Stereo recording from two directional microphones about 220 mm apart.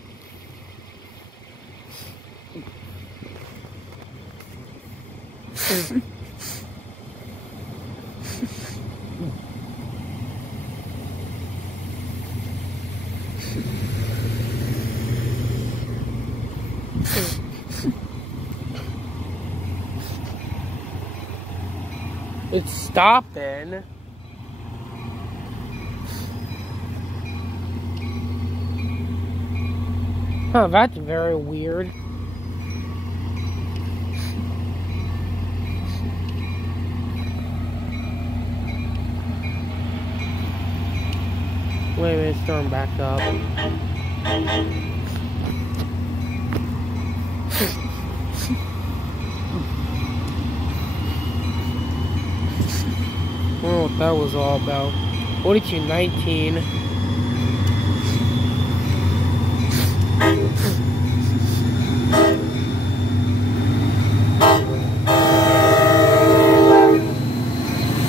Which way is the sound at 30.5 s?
Centre (ahead or behind).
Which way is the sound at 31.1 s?
20° left (ahead or behind).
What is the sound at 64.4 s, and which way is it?
Train, 20° left (ahead or behind).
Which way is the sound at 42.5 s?
Centre (ahead or behind).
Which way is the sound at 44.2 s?
20° left (ahead or behind).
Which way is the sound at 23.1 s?
10° left (ahead or behind).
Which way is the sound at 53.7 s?
5° left (ahead or behind).